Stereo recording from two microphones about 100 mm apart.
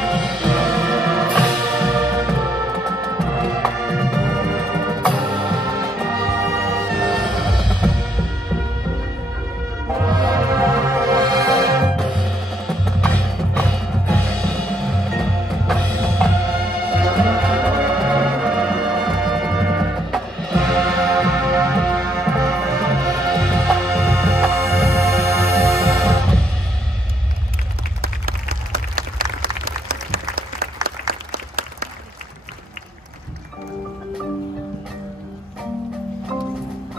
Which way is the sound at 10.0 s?
45° right (ahead or behind).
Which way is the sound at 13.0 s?
10° left (ahead or behind).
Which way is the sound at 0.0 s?
5° right (ahead or behind).